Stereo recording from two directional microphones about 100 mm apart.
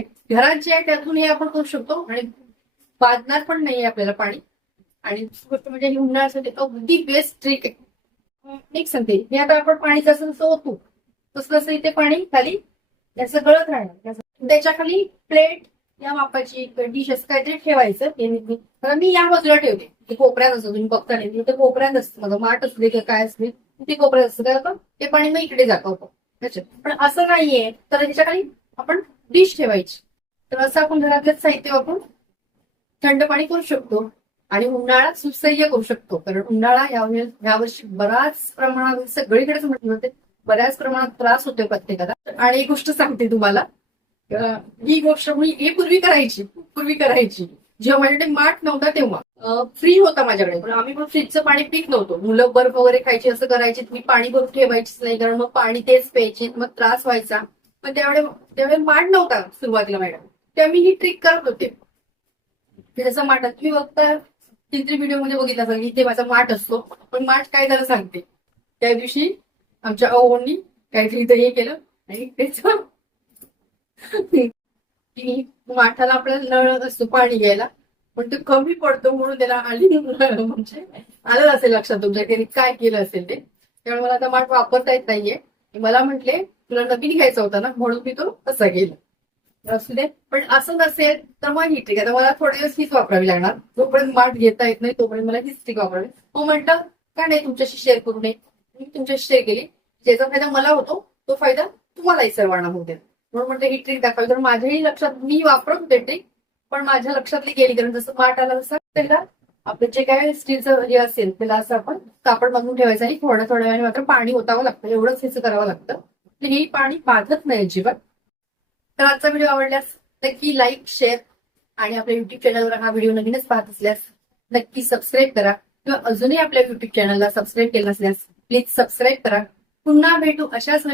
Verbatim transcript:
घरात जे आहे त्यातूनही आपण करू शकतो आणि वाजणार पण नाही आपल्याला पाणी. आणि गोष्ट म्हणजे ही उन्हाळ्यासाठी अगदी बेस्ट ट्रिक आहे. नेक्स्ट सांगते, हे आता आपण पाणी जसं जसं ओतू तसं तसं इथे पाणी खाली त्याचं गळत राहणार. त्याच्या खाली प्लेट या मापाची डिश असं काहीतरी ठेवायचं. हे मी या बाजूला ठेवते, ते कोपऱ्यात असतं. तुम्ही बघता नाही ते कोपऱ्यात असतं, माझं माठ असले किंवा काय असले ते कोपऱ्यात असतं. काय होतं ते पाणी मग इकडे जातं होतं त्याच्यात. पण असं नाहीये, तर त्याच्या खाली आपण डिश ठेवायची. तर असं आपण घरातलं साहित्य वापरून थंड पाणी करू शकतो आणि उन्हाळा सुसह्य करू शकतो. कारण उन्हाळा ह्या वर्षी बऱ्याच प्रमाणात सगळीकडेच म्हटलं जाते, बऱ्याच प्रमाणात त्रास होतोय प्रत्येकाला. आणि एक गोष्ट सांगते तुम्हाला, ही गोष्ट मी ही पूर्वी करायची पूर्वी करायची जेव्हा माझ्याकडे माठ नव्हता तेव्हा फ्री होता माझ्याकडे, पण आम्ही पण फ्रीजचं पाणी पित नव्हतो. मुलं बर्फ वगैरे खायची असं करायची, मी पाणी भरून ठेवायचीच नाही कारण मग पाणी तेच प्यायचे, मग त्रास व्हायचा. पण त्यावेळेस त्यावेळेस माठ नव्हता सुरुवातीला मॅडम, तेव्हा मी ही ट्रिक करत होते. त्याचा माठात तुम्ही बघता तीन तीन व्हिडिओ मध्ये बघितला असेल, इथे माझा माठ असतो. पण माठ काय झालं सांगते, त्या दिवशी आमच्या अहोंनी काहीतरी इथं हे केलं आणि त्याचं माठाला आपल्याला नळ असतो पाणी घ्यायला, पण ते कमी पडतो म्हणून त्याला आली म्हणजे आलं असेल लक्षात तुमच्या घरी काय केलं असेल ते. त्यामुळे मला आता माठ वापरता येत नाहीये. मला म्हटले तुला नवीन घ्यायचा होता ना म्हणून मी तो तसा गेला. असू दे, पण असं नसेल तर मग ही ट्रिक आता मला थोडे दिवस हीच वापरावी लागणार. जोपर्यंत माठ घेता येत नाही तोपर्यंत मला हीच ट्रिक वापरावी. मग म्हणतं का नाही तुमच्याशी शेअर करू नये, मी तुमच्याशी शेअर केली. ज्याचा फायदा मला होतो तो फायदा तुम्हालाही सर्वांना होते म्हणून म्हणते ही ट्रिक दाखवावी. कारण माझ्याही लक्षात मी वापरत होते ट्रिक, पण माझ्या लक्षातली गेली. कारण जसं माठ आला तसं त्याला आपलं जे काय स्टीलचं हे असेल त्याला असं आपण कापड बांधून ठेवायचं आणि थोड्या थोड्या वेळाने मात्र पाणी ओतावं लागतं. एवढंच हेच करावं लागतं. हे पाणी बाधत नाही अजिबात. तर आजचा व्हिडिओ आवडल्यास नक्की लाईक शेअर आणि आपल्या युट्यूब चॅनलवर हा व्हिडिओ नवीनच पाहत असल्यास नक्की सबस्क्राईब करा. किंवा अजूनही आपल्या युट्यूब चॅनलला सबस्क्राईब केलं नसल्यास प्लीज सबस्क्राईब करा. पुन्हा भेटू अशाच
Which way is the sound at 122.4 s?
30° right (ahead or behind).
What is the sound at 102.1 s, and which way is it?
A woman's voice, 35° right (ahead or behind).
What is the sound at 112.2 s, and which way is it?
A woman's voice, 30° right (ahead or behind).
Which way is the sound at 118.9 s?
25° right (ahead or behind).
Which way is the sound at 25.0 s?
35° right (ahead or behind).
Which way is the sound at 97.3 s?
30° right (ahead or behind).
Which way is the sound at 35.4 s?
30° right (ahead or behind).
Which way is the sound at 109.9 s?
25° right (ahead or behind).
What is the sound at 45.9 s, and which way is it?
A woman's voice, 35° right (ahead or behind).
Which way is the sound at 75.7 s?
30° right (ahead or behind).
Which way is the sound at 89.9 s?
35° right (ahead or behind).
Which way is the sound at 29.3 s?
35° right (ahead or behind).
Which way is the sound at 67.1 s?
30° right (ahead or behind).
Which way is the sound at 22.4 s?
40° right (ahead or behind).